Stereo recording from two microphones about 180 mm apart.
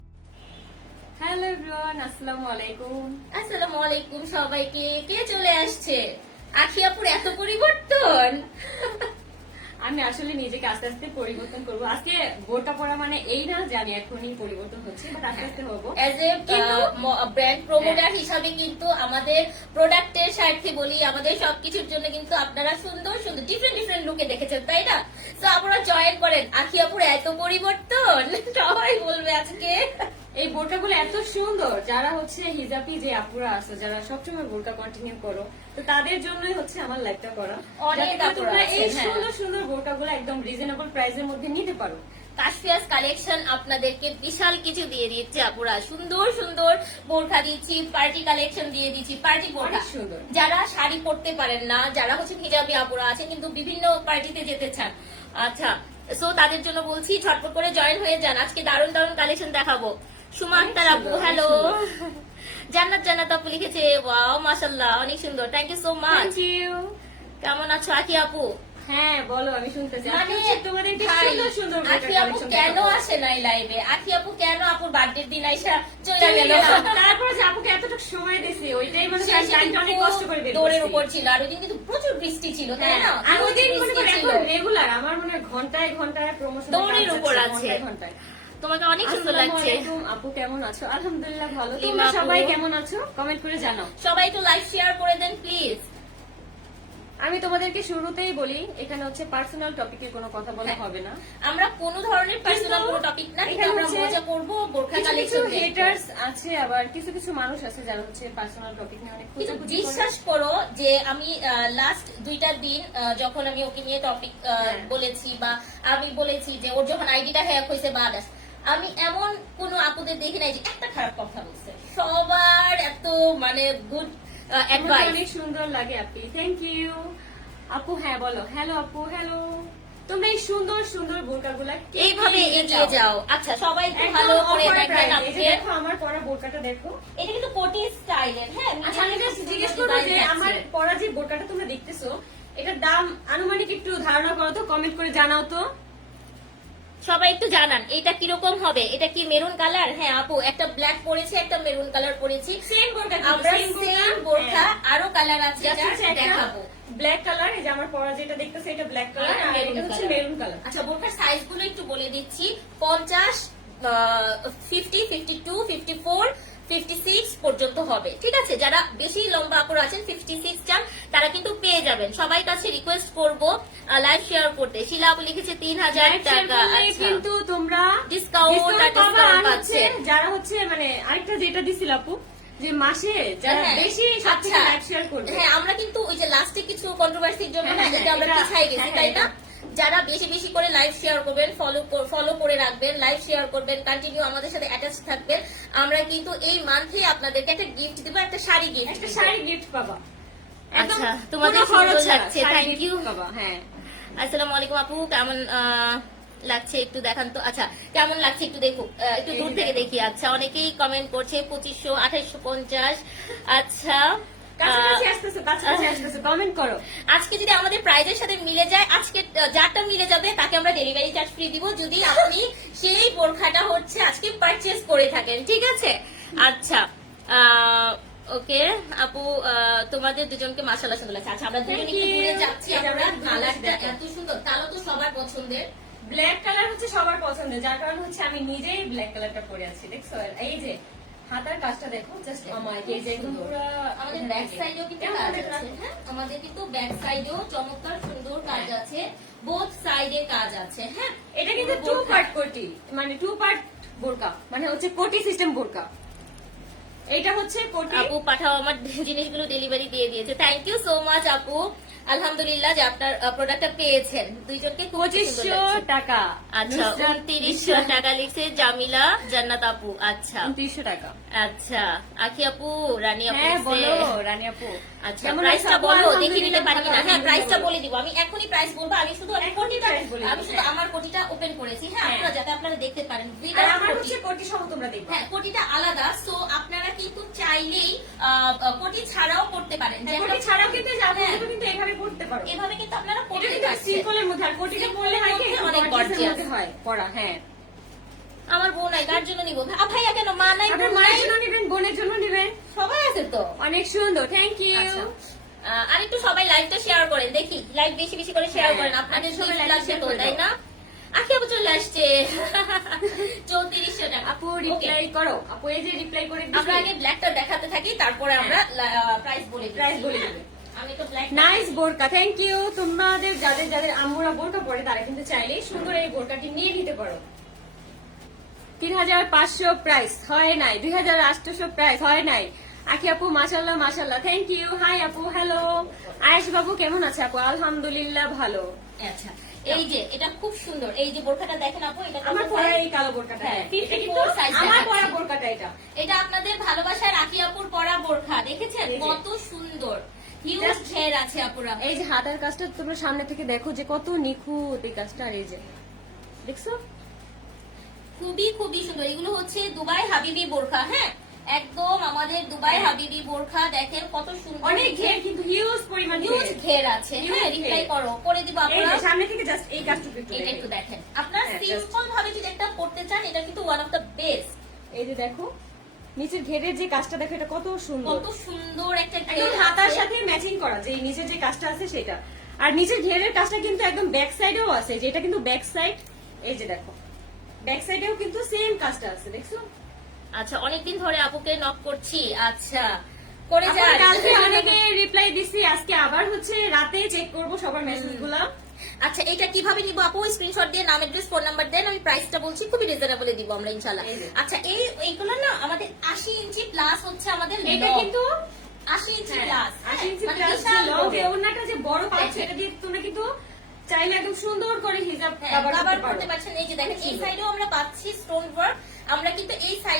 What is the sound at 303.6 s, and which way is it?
A woman's voice, 15° right (ahead or behind).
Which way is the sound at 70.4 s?
15° right (ahead or behind).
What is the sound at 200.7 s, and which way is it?
A woman's voice, 15° right (ahead or behind).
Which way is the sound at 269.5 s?
10° right (ahead or behind).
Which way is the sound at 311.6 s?
10° right (ahead or behind).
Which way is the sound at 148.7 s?
45° right (ahead or behind).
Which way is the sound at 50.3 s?
15° right (ahead or behind).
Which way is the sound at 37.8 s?
15° right (ahead or behind).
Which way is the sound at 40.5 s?
15° right (ahead or behind).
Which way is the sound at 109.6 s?
15° right (ahead or behind).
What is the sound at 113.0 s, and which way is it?
A woman's voice, 15° right (ahead or behind).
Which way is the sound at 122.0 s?
15° right (ahead or behind).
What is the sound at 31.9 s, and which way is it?
A woman's voice, 20° right (ahead or behind).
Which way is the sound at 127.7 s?
15° right (ahead or behind).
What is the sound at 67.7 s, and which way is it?
A woman's voice, 10° right (ahead or behind).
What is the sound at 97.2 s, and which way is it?
A woman's voice, 15° right (ahead or behind).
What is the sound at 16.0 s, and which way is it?
A woman's voice, 15° right (ahead or behind).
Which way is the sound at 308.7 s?
15° right (ahead or behind).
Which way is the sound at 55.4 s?
10° right (ahead or behind).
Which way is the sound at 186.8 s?
15° right (ahead or behind).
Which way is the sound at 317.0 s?
15° right (ahead or behind).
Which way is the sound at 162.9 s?
15° right (ahead or behind).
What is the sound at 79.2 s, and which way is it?
A woman's voice, 15° right (ahead or behind).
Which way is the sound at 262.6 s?
15° right (ahead or behind).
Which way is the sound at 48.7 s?
15° right (ahead or behind).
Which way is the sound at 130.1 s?
20° right (ahead or behind).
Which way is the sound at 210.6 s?
10° right (ahead or behind).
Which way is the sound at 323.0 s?
20° right (ahead or behind).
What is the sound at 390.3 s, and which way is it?
A woman's voice, 10° right (ahead or behind).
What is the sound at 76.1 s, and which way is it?
A woman's voice, 15° right (ahead or behind).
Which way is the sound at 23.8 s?
15° right (ahead or behind).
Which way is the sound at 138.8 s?
15° right (ahead or behind).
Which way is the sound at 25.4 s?
20° right (ahead or behind).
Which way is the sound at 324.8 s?
15° right (ahead or behind).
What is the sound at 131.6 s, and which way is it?
Female singing, 15° right (ahead or behind).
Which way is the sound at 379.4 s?
20° right (ahead or behind).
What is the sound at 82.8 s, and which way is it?
A woman's voice, 15° right (ahead or behind).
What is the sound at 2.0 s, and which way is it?
A woman's voice, 20° right (ahead or behind).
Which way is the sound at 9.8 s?
15° right (ahead or behind).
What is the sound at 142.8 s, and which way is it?
A woman's voice, 15° right (ahead or behind).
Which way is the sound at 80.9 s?
15° right (ahead or behind).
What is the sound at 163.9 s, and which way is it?
A woman's voice, 15° right (ahead or behind).